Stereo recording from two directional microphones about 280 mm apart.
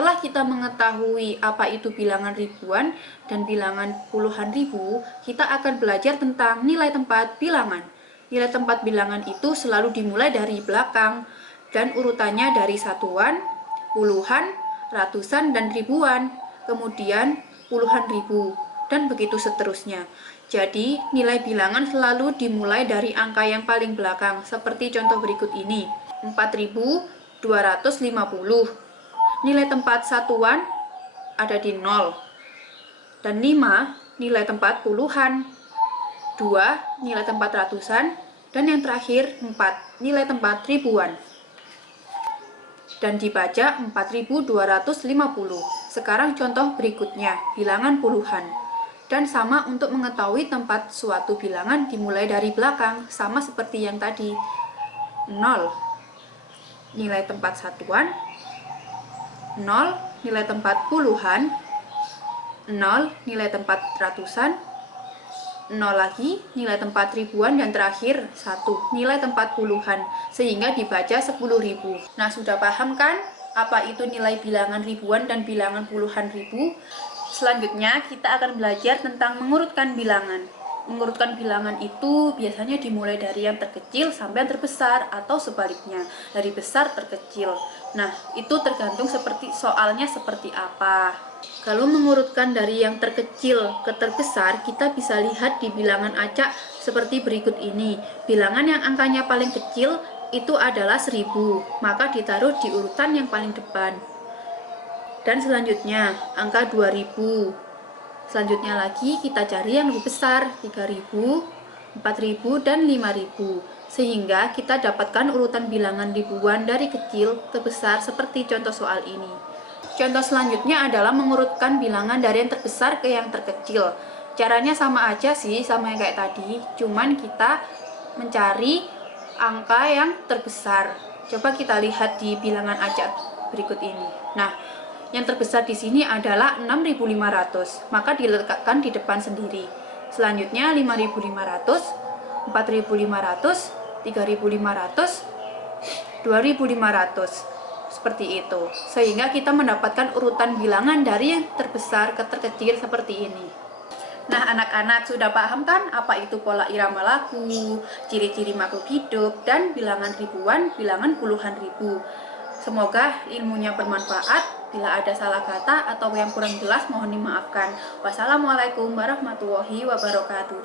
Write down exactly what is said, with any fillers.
Setelah kita mengetahui apa itu bilangan ribuan dan bilangan puluhan ribu, kita akan belajar tentang nilai tempat bilangan. Nilai tempat bilangan itu selalu dimulai dari belakang dan urutannya dari satuan, puluhan, ratusan, dan ribuan, kemudian puluhan ribu, dan begitu seterusnya. Jadi, nilai bilangan selalu dimulai dari angka yang paling belakang, seperti contoh berikut ini, empat ribu dua ratus lima puluh. Nilai tempat satuan ada di nol, dan lima nilai tempat puluhan, dua nilai tempat ratusan, dan yang terakhir empat nilai tempat ribuan. Dan dibaca empat ribu dua ratus lima puluh. Sekarang contoh berikutnya, bilangan puluhan. Dan sama untuk mengetahui tempat suatu bilangan dimulai dari belakang, sama seperti yang tadi. nol nilai tempat satuan, nol nilai tempat puluhan, nol nilai tempat ratusan, nol lagi nilai tempat ribuan, dan terakhir satu nilai tempat puluhan, sehingga dibaca sepuluh ribu. Nah, sudah paham kan apa itu nilai bilangan ribuan dan bilangan puluhan ribu? Selanjutnya kita akan belajar tentang mengurutkan bilangan. Mengurutkan bilangan itu biasanya dimulai dari yang terkecil sampai yang terbesar, atau sebaliknya, dari besar terkecil. Nah, itu tergantung seperti soalnya seperti apa. Kalau mengurutkan dari yang terkecil ke terbesar, kita bisa lihat di bilangan acak seperti berikut ini. Bilangan yang angkanya paling kecil itu adalah seribu, maka ditaruh di urutan yang paling depan. Dan selanjutnya, angka dua ribu. Selanjutnya lagi kita cari yang lebih besar, tiga ribu, empat ribu, dan lima ribu. Sehingga kita dapatkan urutan bilangan ribuan dari kecil ke besar seperti contoh soal ini. Contoh selanjutnya adalah mengurutkan bilangan dari yang terbesar ke yang terkecil. Caranya sama aja sih, sama yang kayak tadi, cuman kita mencari angka yang terbesar. Coba kita lihat di bilangan acak berikut ini. Nah, yang terbesar di sini adalah enam ribu lima ratus, maka diletakkan di depan sendiri. Selanjutnya lima ribu lima ratus, empat ribu lima ratus, tiga ribu lima ratus, dua ribu lima ratus. Seperti itu. Sehingga kita mendapatkan urutan bilangan dari yang terbesar ke terkecil seperti ini. Nah, anak-anak sudah paham kan apa itu pola irama lagu, ciri-ciri makhluk hidup, dan bilangan ribuan, bilangan puluhan ribu. Semoga ilmunya bermanfaat. Bila ada salah kata atau yang kurang jelas mohon dimaafkan. Wassalamualaikum warahmatullahi wabarakatuh.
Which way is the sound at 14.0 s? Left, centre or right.
Centre.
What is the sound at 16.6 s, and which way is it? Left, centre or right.
A woman's voice, centre.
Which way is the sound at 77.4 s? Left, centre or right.
Centre.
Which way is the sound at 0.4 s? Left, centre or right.
Centre.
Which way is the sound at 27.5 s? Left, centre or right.
Centre.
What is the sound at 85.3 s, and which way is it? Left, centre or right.
A woman's voice, centre.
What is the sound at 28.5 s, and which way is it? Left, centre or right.
A woman's voice, centre.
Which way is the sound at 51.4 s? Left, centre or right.
Centre.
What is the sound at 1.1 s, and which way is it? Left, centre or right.
A woman's voice, centre.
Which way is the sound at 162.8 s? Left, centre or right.
Centre.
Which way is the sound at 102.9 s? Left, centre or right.
Centre.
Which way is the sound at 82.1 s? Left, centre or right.
Centre.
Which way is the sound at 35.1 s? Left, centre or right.
Centre.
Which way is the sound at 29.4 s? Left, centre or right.
Centre.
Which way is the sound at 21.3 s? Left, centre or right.
Centre.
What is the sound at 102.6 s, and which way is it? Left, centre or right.
A woman's voice, right.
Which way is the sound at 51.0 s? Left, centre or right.
Centre.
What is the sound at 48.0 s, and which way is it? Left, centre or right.
A woman's voice, centre.